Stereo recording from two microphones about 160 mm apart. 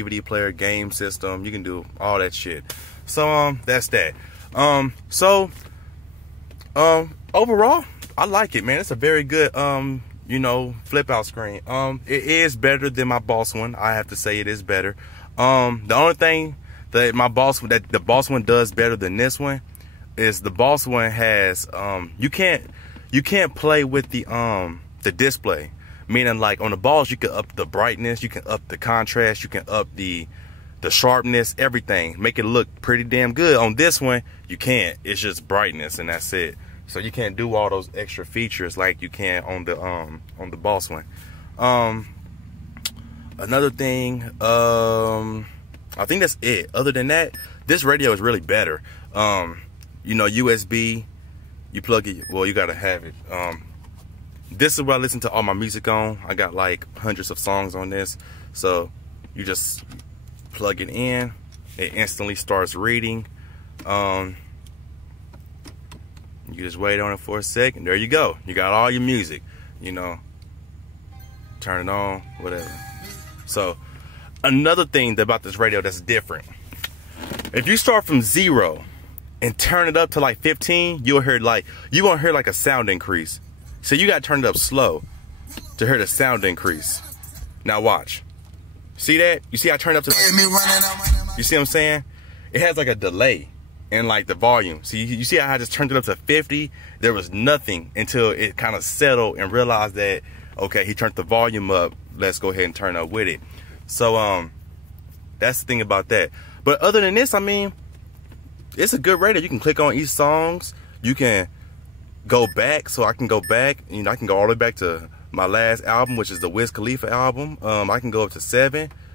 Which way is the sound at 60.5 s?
25° left (ahead or behind).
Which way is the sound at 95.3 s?
25° left (ahead or behind).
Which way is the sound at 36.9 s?
25° left (ahead or behind).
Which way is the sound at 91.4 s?
30° left (ahead or behind).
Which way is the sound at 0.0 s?
25° left (ahead or behind).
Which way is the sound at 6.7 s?
20° left (ahead or behind).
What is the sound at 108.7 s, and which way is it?
Speech, 40° left (ahead or behind).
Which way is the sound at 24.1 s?
20° left (ahead or behind).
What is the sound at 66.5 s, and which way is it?
Speech, 20° left (ahead or behind).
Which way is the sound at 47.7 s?
25° left (ahead or behind).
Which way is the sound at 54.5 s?
20° left (ahead or behind).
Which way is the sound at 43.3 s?
25° left (ahead or behind).